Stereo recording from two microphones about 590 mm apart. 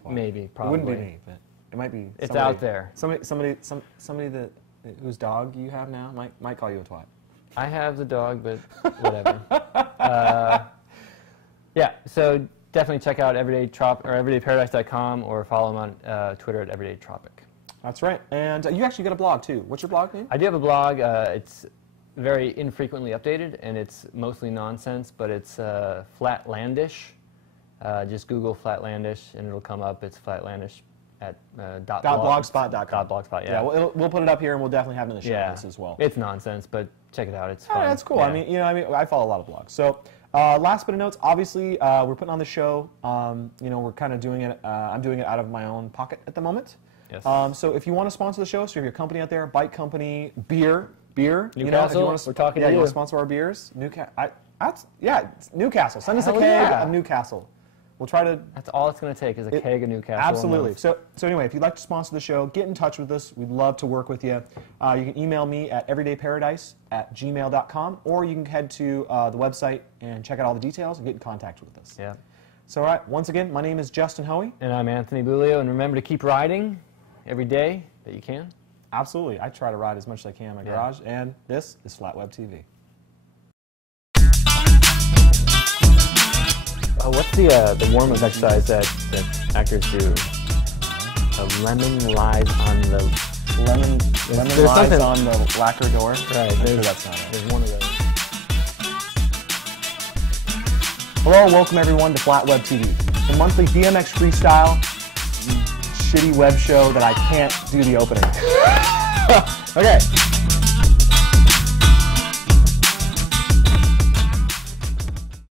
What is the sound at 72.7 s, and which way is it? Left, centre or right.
Speech, right.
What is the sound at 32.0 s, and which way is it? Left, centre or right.
Speech, right.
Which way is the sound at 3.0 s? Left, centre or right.
Right.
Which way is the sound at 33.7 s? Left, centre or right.
Right.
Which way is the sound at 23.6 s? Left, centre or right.
Left.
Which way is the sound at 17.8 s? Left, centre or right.
Right.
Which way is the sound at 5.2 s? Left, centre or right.
Right.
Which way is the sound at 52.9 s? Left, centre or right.
Right.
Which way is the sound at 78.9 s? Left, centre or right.
Right.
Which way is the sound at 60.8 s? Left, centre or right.
Right.